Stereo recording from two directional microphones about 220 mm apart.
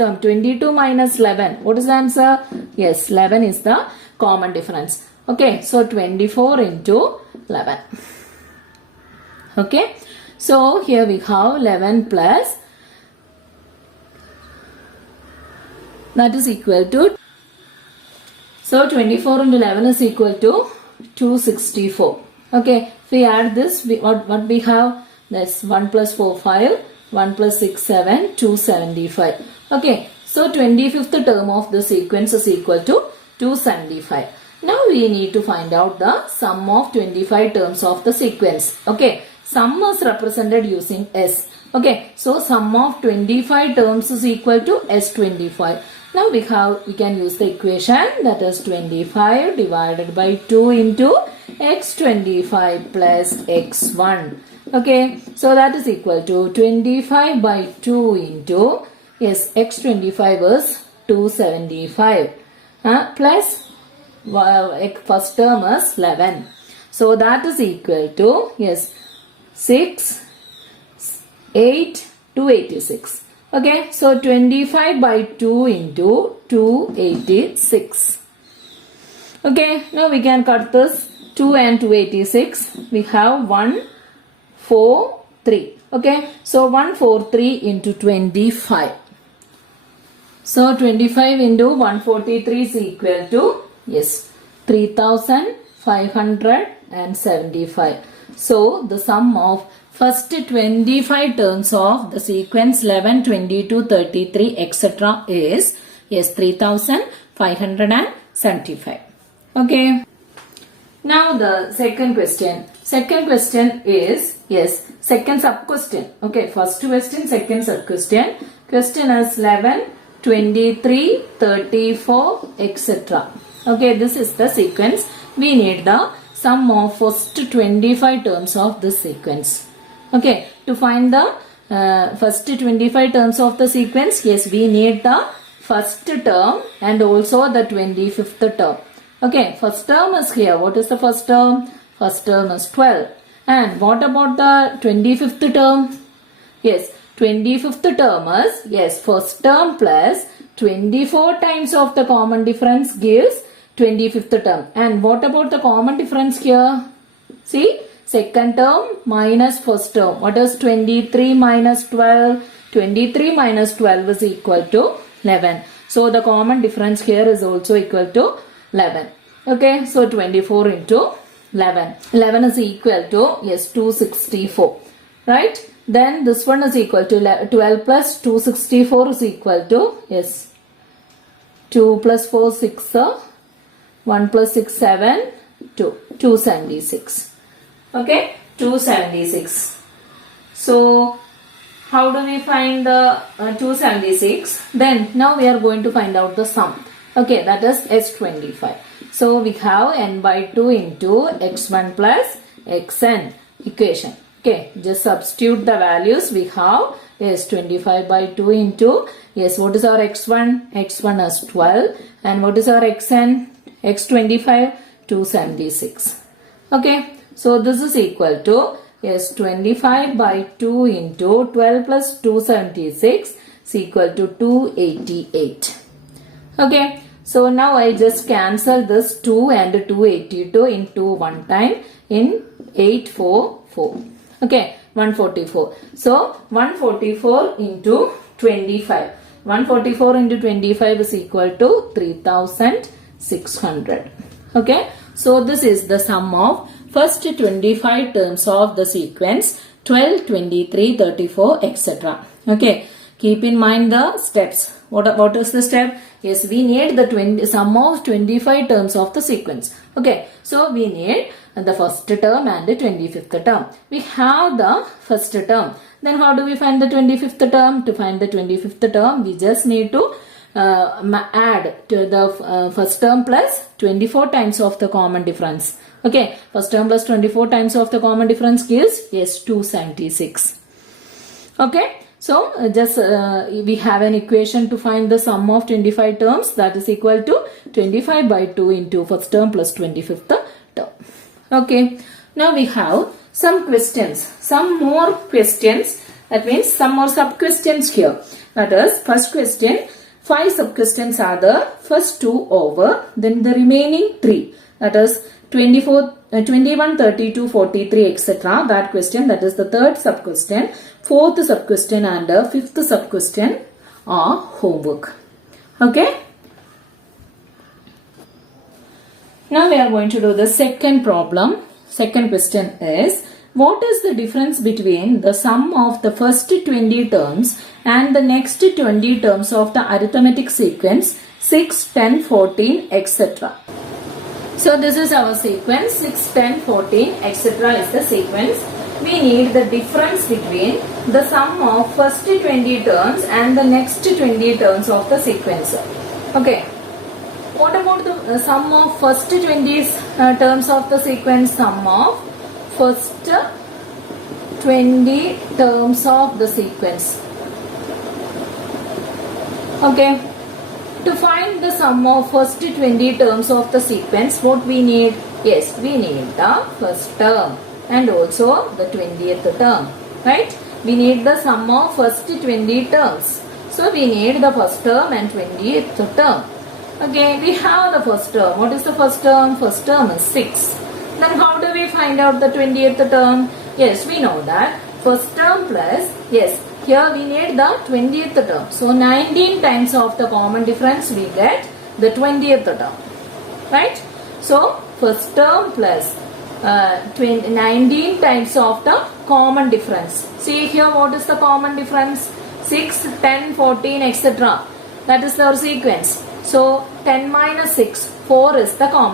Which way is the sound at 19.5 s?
55° right (ahead or behind).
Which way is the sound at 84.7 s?
40° right (ahead or behind).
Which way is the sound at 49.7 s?
50° right (ahead or behind).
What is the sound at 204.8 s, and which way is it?
Speech, 50° right (ahead or behind).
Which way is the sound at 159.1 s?
50° right (ahead or behind).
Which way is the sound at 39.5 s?
55° right (ahead or behind).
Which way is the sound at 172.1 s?
50° right (ahead or behind).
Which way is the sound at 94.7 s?
50° right (ahead or behind).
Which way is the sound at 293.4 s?
15° right (ahead or behind).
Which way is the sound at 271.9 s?
55° right (ahead or behind).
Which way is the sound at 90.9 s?
55° right (ahead or behind).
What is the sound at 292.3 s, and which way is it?
A woman's voice, 35° right (ahead or behind).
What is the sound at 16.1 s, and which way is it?
A woman's voice, 50° right (ahead or behind).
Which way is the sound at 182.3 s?
40° right (ahead or behind).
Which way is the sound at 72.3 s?
45° right (ahead or behind).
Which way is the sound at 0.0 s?
50° right (ahead or behind).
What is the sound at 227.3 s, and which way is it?
A woman's voice, 50° right (ahead or behind).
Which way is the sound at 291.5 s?
50° right (ahead or behind).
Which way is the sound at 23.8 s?
50° right (ahead or behind).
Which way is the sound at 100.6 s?
45° right (ahead or behind).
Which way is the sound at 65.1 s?
45° right (ahead or behind).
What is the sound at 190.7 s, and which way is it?
Speech, 50° right (ahead or behind).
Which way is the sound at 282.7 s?
55° right (ahead or behind).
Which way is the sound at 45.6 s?
50° right (ahead or behind).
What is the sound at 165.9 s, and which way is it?
A woman's voice, 55° right (ahead or behind).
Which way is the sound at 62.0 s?
45° right (ahead or behind).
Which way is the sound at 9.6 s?
55° right (ahead or behind).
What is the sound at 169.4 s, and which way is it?
A woman's voice, 45° right (ahead or behind).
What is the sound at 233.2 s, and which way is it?
A woman's voice, 50° right (ahead or behind).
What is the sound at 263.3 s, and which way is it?
A woman's voice, 55° right (ahead or behind).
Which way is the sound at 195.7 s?
55° right (ahead or behind).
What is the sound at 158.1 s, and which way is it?
A woman's voice, 50° right (ahead or behind).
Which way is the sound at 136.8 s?
55° right (ahead or behind).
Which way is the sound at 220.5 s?
45° right (ahead or behind).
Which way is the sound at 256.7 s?
50° right (ahead or behind).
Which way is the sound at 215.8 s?
50° right (ahead or behind).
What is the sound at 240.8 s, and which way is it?
A woman's voice, 50° right (ahead or behind).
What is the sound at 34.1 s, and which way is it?
A woman's voice, 55° right (ahead or behind).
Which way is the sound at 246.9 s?
25° right (ahead or behind).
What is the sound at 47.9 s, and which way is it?
A woman's voice, 50° right (ahead or behind).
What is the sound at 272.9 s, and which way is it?
A woman's voice, 55° right (ahead or behind).